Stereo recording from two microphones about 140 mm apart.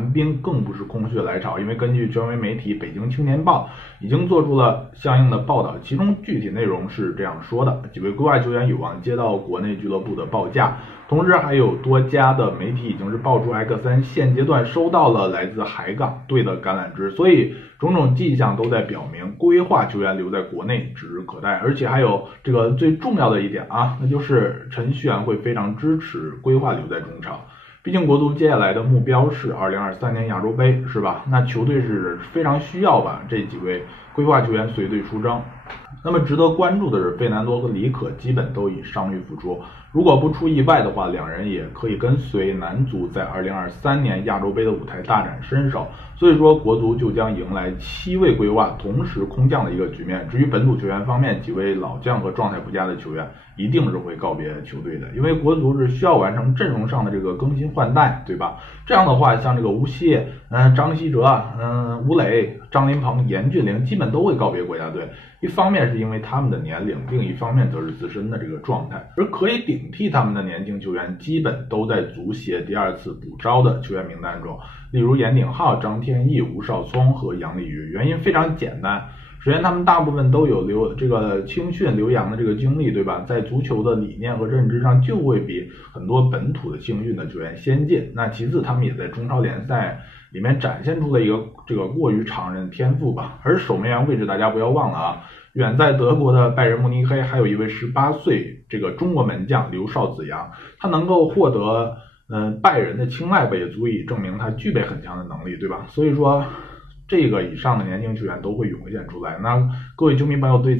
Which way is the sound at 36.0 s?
20° right (ahead or behind).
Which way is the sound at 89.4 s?
20° right (ahead or behind).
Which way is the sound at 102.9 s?
15° right (ahead or behind).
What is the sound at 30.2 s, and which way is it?
Speech, 20° right (ahead or behind).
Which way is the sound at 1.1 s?
20° right (ahead or behind).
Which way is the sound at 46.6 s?
20° right (ahead or behind).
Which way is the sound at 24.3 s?
5° right (ahead or behind).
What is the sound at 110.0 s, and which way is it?
Speech, 20° right (ahead or behind).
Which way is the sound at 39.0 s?
5° right (ahead or behind).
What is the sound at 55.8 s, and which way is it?
A man's voice, 15° right (ahead or behind).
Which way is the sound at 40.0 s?
15° right (ahead or behind).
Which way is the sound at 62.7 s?
15° right (ahead or behind).